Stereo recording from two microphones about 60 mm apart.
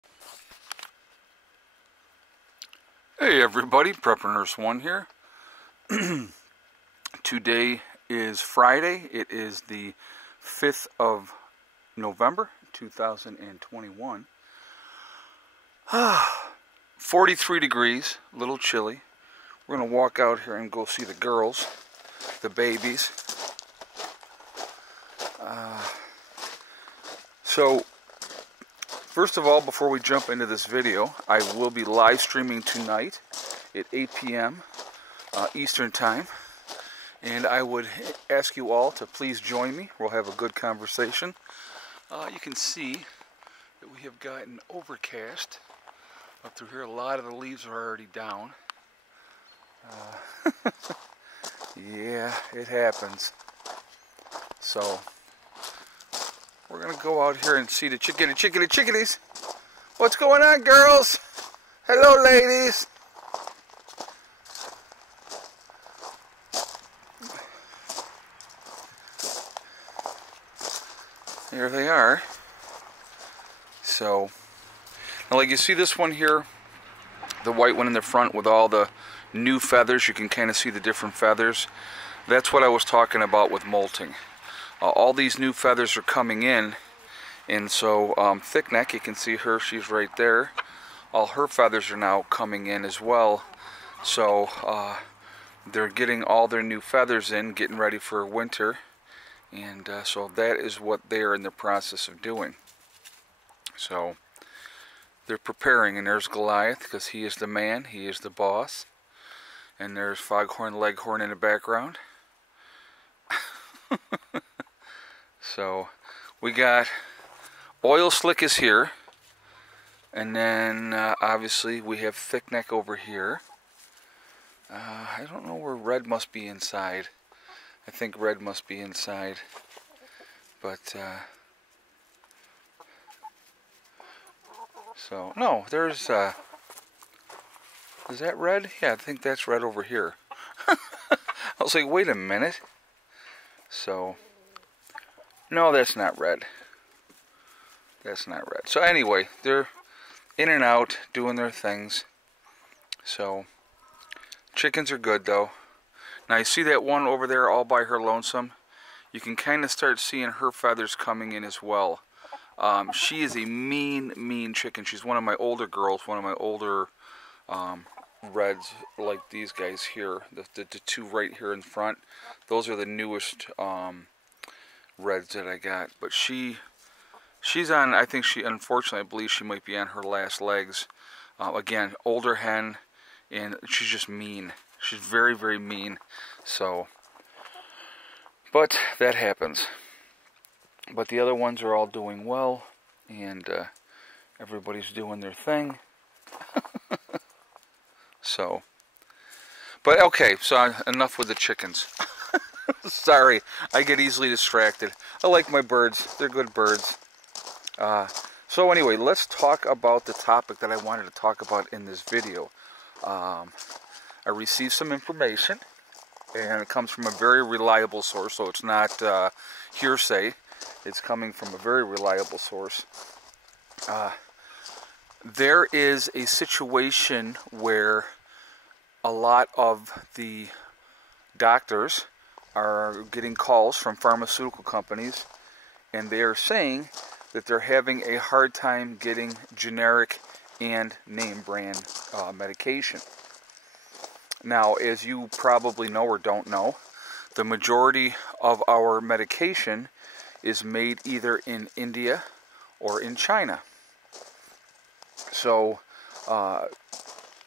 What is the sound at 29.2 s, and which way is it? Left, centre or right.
Speech, right.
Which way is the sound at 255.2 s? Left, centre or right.
Right.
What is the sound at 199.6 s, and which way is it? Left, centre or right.
Speech, centre.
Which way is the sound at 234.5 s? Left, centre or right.
Right.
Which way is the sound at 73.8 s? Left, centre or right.
Right.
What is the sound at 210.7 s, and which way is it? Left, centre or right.
Speech, right.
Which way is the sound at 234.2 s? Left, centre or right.
Right.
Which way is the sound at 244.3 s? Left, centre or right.
Right.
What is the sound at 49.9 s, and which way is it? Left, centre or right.
Speech, right.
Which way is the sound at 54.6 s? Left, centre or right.
Right.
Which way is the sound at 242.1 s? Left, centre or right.
Right.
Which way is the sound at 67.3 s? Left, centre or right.
Right.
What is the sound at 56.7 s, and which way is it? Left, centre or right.
Speech, right.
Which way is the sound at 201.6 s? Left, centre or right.
Right.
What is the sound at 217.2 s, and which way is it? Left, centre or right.
Speech, right.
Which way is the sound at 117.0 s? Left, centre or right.
Centre.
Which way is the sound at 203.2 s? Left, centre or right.
Right.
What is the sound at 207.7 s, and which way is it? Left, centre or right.
Speech, right.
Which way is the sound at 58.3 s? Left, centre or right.
Right.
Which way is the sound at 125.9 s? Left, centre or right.
Centre.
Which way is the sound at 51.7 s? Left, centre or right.
Right.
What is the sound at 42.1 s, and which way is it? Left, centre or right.
Speech, centre.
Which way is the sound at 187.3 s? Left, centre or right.
Left.